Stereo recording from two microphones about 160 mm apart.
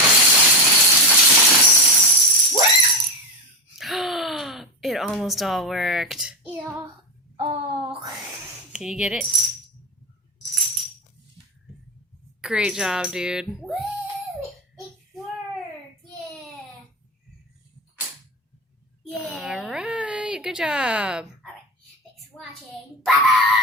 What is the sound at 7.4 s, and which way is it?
A child's voice, 35° right (ahead or behind).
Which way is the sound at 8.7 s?
5° right (ahead or behind).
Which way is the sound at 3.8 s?
Centre (ahead or behind).